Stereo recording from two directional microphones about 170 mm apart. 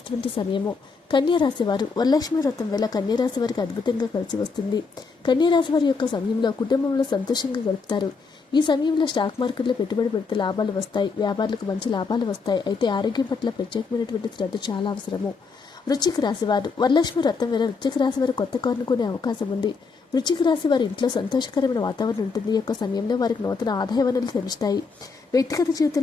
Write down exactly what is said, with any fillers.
అటువంటి సమయము. కన్యారాశి వారు వరలక్ష్మి వ్రతం వేళ కన్యారాశి వారికి అద్భుతంగా కలిసి వస్తుంది. కన్యారాశి వారి యొక్క సమయంలో కుటుంబంలో సంతోషంగా గడుపుతారు. ఈ సమయంలో స్టాక్ మార్కెట్లో పెట్టుబడి పెడితే లాభాలు వస్తాయి. వ్యాపారులకు మంచి లాభాలు వస్తాయి. అయితే ఆరోగ్యం పట్ల ప్రత్యేకమైనటువంటి శ్రద్ధ చాలా అవసరము. వృశ్చిక రాశి వారు వరలక్ష్మి వ్రతం వేళ వృశ్చిక రాశి వారు కొత్త కారును కొనే అవకాశం ఉంది. వృశ్చిక రాశి వారి ఇంట్లో సంతోషకరమైన వాతావరణం ఉంటుంది. ఈ యొక్క సమయంలో వారికి నూతన ఆదాయ వనరులు తెలుస్తాయి. వ్యక్తిగత జీవితంలో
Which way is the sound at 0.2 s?
30° left (ahead or behind).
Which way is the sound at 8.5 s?
25° left (ahead or behind).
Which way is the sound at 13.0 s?
25° left (ahead or behind).